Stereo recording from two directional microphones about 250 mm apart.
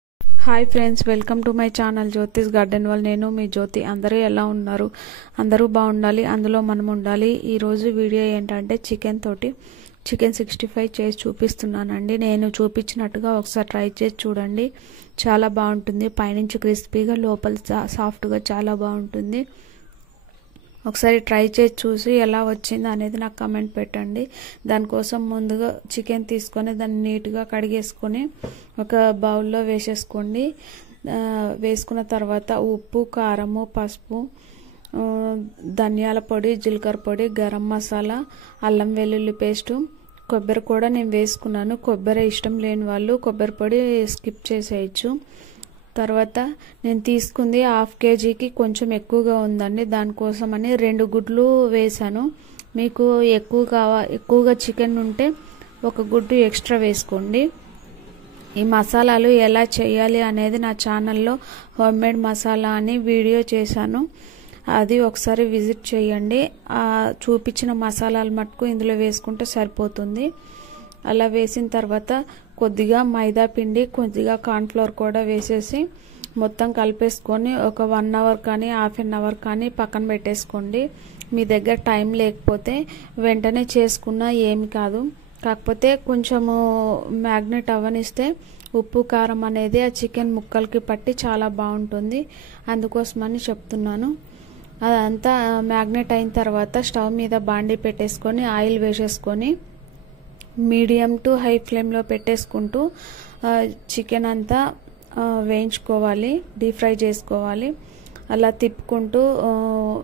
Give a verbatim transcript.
Hi friends, welcome to my channel జ్యోతిస్ garden world. నేను మీ జ్యోతి. అందరూ ఎలా ఉన్నారు? అందరూ బాగుండాలి, అందులో మనం ఉండాలి. ఈరోజు వీడియో ఏంటంటే చికెన్ తోటి చికెన్ సిక్స్టీ ఫైవ్ చేసి చూపిస్తున్నానండి. నేను చూపించినట్టుగా ఒకసారి ట్రై చేసి చూడండి, చాలా బాగుంటుంది. పైనుంచి క్రిస్పీగా, లోపల సాఫ్ట్గా చాలా బాగుంటుంది. ఒకసారి ట్రై చేసి చూసి ఎలా వచ్చింది అనేది నాకు కమెంట్ పెట్టండి. దానికోసం ముందుగా చికెన్ తీసుకొని దాన్ని నీట్గా కడిగేసుకొని ఒక బౌల్లో వేసేసుకోండి. వేసుకున్న తర్వాత ఉప్పు, కారము, పసుపు, ధనియాల పొడి, జీలకర్ర పొడి, గరం మసాలా, అల్లం వెల్లుల్లి పేస్టు, కొబ్బరి కూడా నేను వేసుకున్నాను. కొబ్బరి ఇష్టం లేని వాళ్ళు కొబ్బరి పొడి స్కిప్ చేసేయచ్చు. తర్వాత నేను తీసుకుంది హాఫ్ కేజీకి కొంచెం ఎక్కువగా ఉందండి. దానికోసమని రెండు గుడ్లు వేసాను. మీకు ఎక్కువ కావా ఎక్కువగా చికెన్ ఉంటే ఒక గుడ్డు ఎక్స్ట్రా వేసుకోండి. ఈ మసాలాలు ఎలా చేయాలి అనేది నా ఛానల్లో హోమ్ మేడ్ మసాలా అని వీడియో చేశాను, అది ఒకసారి విజిట్ చేయండి. చూపించిన మసాలాలు మటుకు ఇందులో వేసుకుంటే సరిపోతుంది. అలా వేసిన తర్వాత కొద్దిగా మైదా పిండి, కొద్దిగా కార్న్ఫ్లోర్ కూడా వేసేసి మొత్తం కలిపేసుకొని ఒక వన్ అవర్ కానీ హాఫ్ అన్ అవర్ కానీ పక్కన పెట్టేసుకోండి. మీ దగ్గర టైం లేకపోతే వెంటనే చేసుకున్నా ఏమి కాదు, కాకపోతే కొంచెము మ్యాగ్నెట్ అవ్వనిస్తే ఉప్పు కారం అనేది ఆ చికెన్ ముక్కలకి పట్టి చాలా బాగుంటుంది. అందుకోసమని చెప్తున్నాను. అదంతా మ్యాగ్నెట్ అయిన తర్వాత స్టవ్ మీద బాండీ పెట్టేసుకొని ఆయిల్ వేసేసుకొని మీడియం టు హై ఫ్లేమ్లో పెట్టేసుకుంటూ చికెన్ అంతా వేయించుకోవాలి, డీప్ ఫ్రై చేసుకోవాలి. అలా తిప్పుకుంటూ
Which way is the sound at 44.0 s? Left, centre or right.
Right.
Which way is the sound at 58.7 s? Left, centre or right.
Right.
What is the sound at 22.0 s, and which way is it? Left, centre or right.
Speech, right.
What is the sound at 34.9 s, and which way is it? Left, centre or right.
Speech, right.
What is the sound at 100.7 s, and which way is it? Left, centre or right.
A woman's voice, right.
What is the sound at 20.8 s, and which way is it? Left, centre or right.
A woman's voice, right.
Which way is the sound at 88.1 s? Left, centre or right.
Right.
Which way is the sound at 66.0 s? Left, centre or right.
Right.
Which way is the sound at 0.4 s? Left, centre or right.
Right.